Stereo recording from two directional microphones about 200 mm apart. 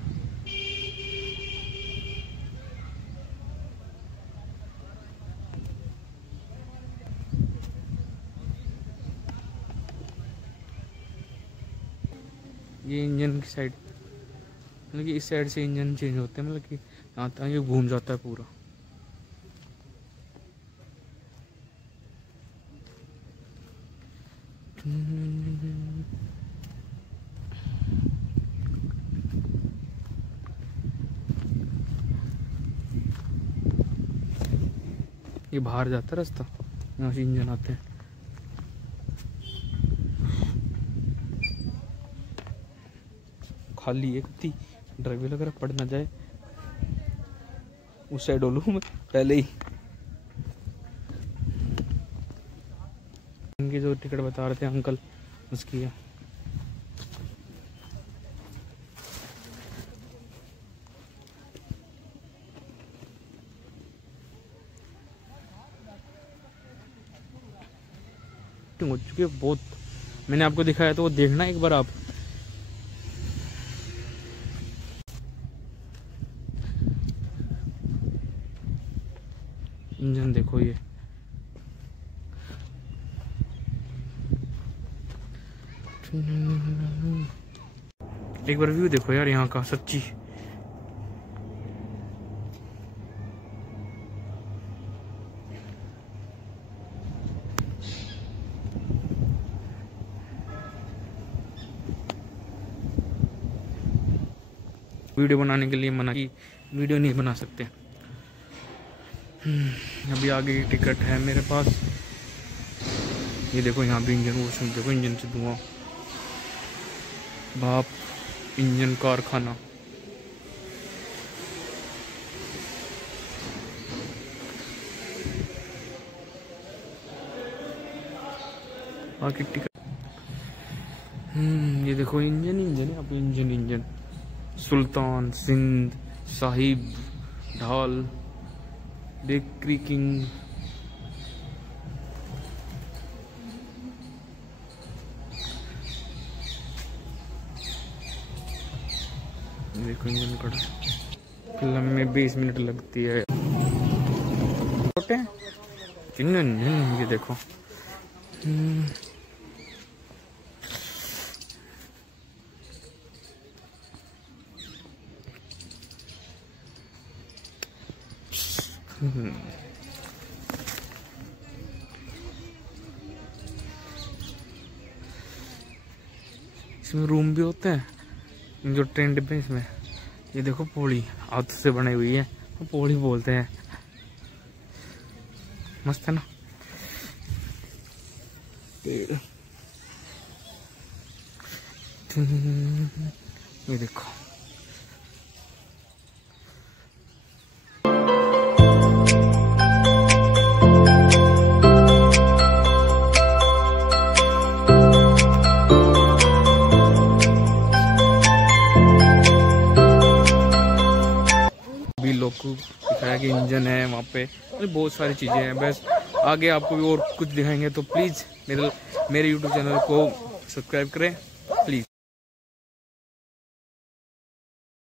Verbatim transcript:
ये इंजन की साइड, मतलब कि इस साइड से इंजन चेंज होते हैं, मतलब कि यहाँ तक ये घूम जाता है पूरा। ये बाहर जाता है रास्ता, यहाँ से इंजन आते हैं। खाली एक थी, डर भी लग रहा पड़ ना जाए। उस साइड डोलू मैं पहले ही। इनकी जो टिकट बता रहे थे अंकल, उसकी है। हो चुकी है बहुत, मैंने आपको दिखाया तो वो देखना एक बार आप। इंजन देखो, ये एक बार व्यू देखो यार यहाँ का, सच्ची वीडियो बनाने के लिए मना की, वीडियो नहीं बना सकते। अभी आगे की टिकट है मेरे पास। ये देखो यहाँ भी इंजन, वो सुन देखो इंजन से धुआं, भाप, इंजन कारखाना। बाकी टिकट हम्म ये देखो इंजन इंजन है, अब इंजन इंजन सुल्तान, सिंध, साहिब, ढाल, बेकरी किंग, देखो इंजन कड़ा। फिल्म में बीस मिनट लगती है। इंजन ये देखो, इसमें रूम भी होते हैं जो ट्रेन डिब्बे इसमें। ये देखो पौड़ी हाथ से बनी हुई है, पौड़ी बोलते हैं। मस्त है ना। ये देखो को दिखाया कि इंजन है वहाँ पे, बहुत सारी चीज़ें हैं। बस आगे आपको भी और कुछ दिखाएंगे, तो प्लीज़ मेरे मेरे यूट्यूब चैनल को सब्सक्राइब करें प्लीज़।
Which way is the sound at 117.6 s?
Centre (ahead or behind).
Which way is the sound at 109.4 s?
Centre (ahead or behind).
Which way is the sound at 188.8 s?
35° left (ahead or behind).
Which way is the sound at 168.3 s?
20° left (ahead or behind).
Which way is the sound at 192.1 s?
10° left (ahead or behind).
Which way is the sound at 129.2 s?
5° left (ahead or behind).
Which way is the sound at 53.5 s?
10° left (ahead or behind).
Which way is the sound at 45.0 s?
5° left (ahead or behind).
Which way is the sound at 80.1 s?
5° left (ahead or behind).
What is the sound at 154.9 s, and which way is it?
Speech, 10° left (ahead or behind).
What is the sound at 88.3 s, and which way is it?
Speech, 10° left (ahead or behind).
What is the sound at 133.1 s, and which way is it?
A man's voice, 30° left (ahead or behind).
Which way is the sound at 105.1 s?
15° left (ahead or behind).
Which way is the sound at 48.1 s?
5° left (ahead or behind).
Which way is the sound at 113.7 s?
Centre (ahead or behind).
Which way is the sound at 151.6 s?
5° left (ahead or behind).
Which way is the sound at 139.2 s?
10° left (ahead or behind).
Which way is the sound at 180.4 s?
Centre (ahead or behind).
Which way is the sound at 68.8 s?
10° left (ahead or behind).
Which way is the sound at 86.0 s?
Centre (ahead or behind).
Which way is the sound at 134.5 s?
10° left (ahead or behind).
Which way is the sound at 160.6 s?
20° left (ahead or behind).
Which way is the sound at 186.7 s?
10° left (ahead or behind).